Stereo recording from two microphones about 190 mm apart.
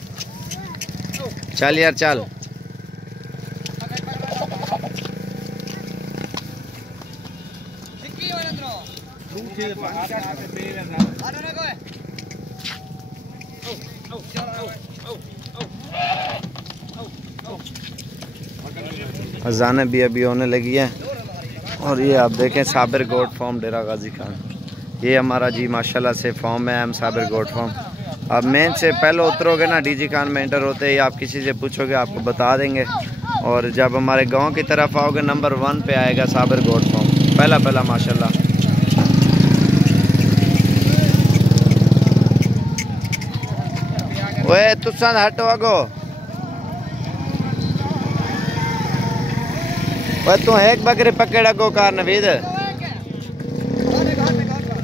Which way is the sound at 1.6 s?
Centre (ahead or behind).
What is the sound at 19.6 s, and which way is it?
Speech, 15° right (ahead or behind).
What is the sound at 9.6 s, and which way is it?
Speech, 45° right (ahead or behind).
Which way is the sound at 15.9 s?
20° left (ahead or behind).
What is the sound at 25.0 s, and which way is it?
Speech, 5° right (ahead or behind).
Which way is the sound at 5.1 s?
60° right (ahead or behind).